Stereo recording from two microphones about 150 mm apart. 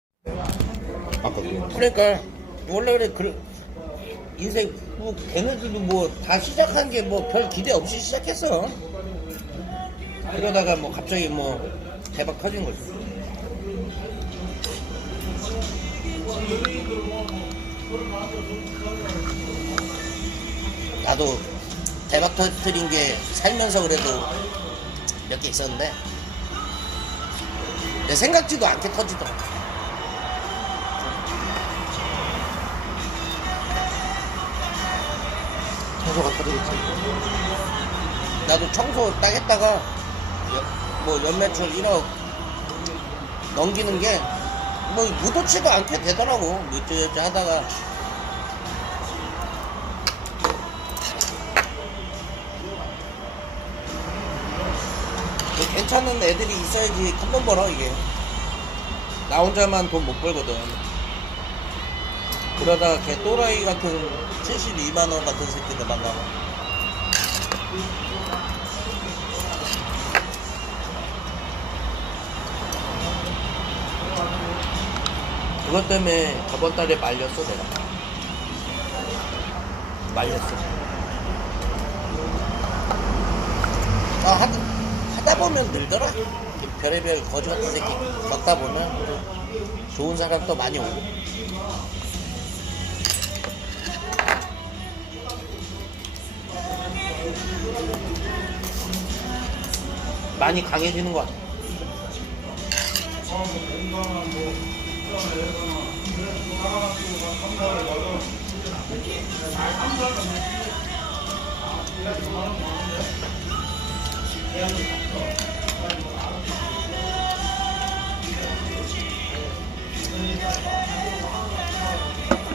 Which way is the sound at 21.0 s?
20° left (ahead or behind).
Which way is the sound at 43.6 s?
20° left (ahead or behind).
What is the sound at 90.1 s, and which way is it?
Speech, 25° left (ahead or behind).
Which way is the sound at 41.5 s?
20° left (ahead or behind).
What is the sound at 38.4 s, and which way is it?
Speech, 20° left (ahead or behind).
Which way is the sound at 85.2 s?
20° left (ahead or behind).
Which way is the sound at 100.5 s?
10° left (ahead or behind).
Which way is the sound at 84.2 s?
20° left (ahead or behind).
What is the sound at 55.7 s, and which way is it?
Speech, 15° left (ahead or behind).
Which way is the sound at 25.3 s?
20° left (ahead or behind).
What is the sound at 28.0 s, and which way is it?
Speech, 20° left (ahead or behind).